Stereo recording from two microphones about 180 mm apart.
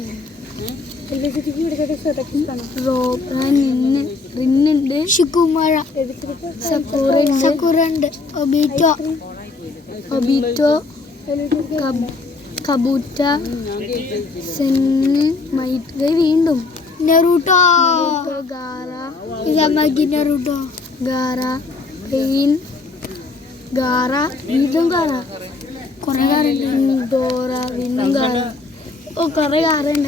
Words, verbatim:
ഷിക്കുമഴ സക്കുറുണ്ട് ഒബീറ്റോ ഒബീറ്റോ കബൂറ്റ might വീണ്ടും നെറൂട്ടോ ഗാറ ഇതമഗി നെറൂട്ടോ ഗാറ pain ഗാറ വീണ്ടും ഗാറ കുറേ ഗാറുണ്ട് ഡോറ വീണ്ടും ഗാറ ഓ കുറേ ഗാറുണ്ട്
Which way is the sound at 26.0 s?
50° left (ahead or behind).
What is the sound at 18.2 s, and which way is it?
Child singing, 20° left (ahead or behind).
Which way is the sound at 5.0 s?
45° left (ahead or behind).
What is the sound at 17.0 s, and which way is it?
A child's voice, 45° left (ahead or behind).